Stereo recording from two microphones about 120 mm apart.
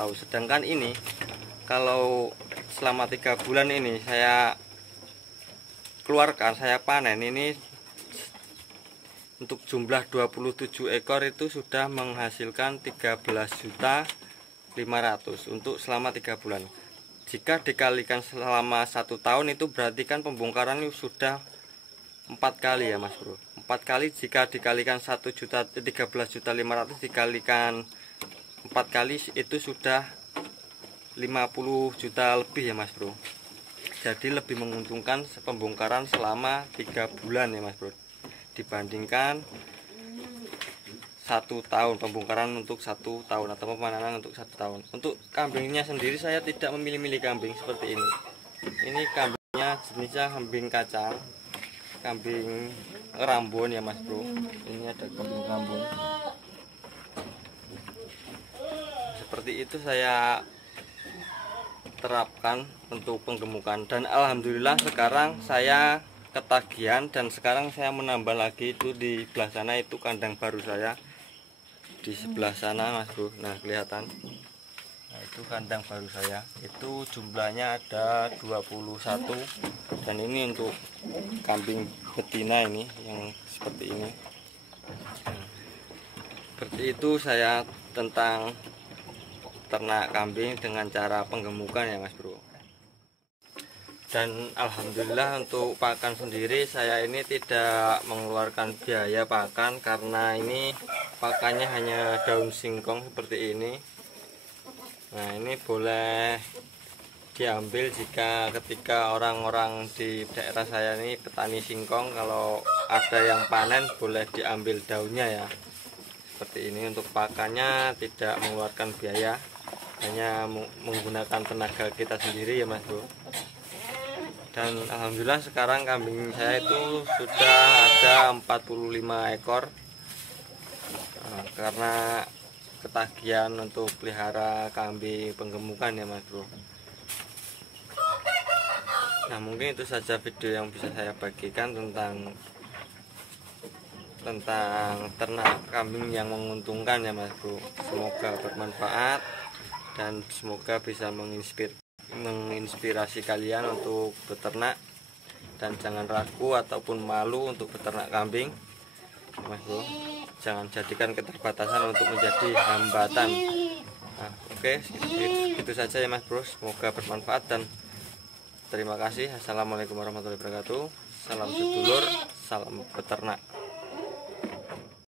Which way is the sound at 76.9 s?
30° left (ahead or behind).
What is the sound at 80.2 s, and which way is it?
Speech, 75° left (ahead or behind).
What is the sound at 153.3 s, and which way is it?
Speech, centre (ahead or behind).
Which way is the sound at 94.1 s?
Centre (ahead or behind).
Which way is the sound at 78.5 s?
10° left (ahead or behind).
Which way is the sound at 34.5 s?
Centre (ahead or behind).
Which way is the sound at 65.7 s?
5° left (ahead or behind).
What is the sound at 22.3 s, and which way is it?
Speech, 5° left (ahead or behind).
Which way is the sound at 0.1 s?
15° left (ahead or behind).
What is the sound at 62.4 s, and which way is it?
Speech, 15° left (ahead or behind).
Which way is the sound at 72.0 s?
45° left (ahead or behind).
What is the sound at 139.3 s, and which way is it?
Speech, centre (ahead or behind).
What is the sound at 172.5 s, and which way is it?
Speech, 5° left (ahead or behind).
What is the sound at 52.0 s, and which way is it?
Speech, 15° right (ahead or behind).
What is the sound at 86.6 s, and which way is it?
Speech, 5° left (ahead or behind).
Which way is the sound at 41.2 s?
10° left (ahead or behind).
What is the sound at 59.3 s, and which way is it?
Speech, 5° left (ahead or behind).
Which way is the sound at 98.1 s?
15° right (ahead or behind).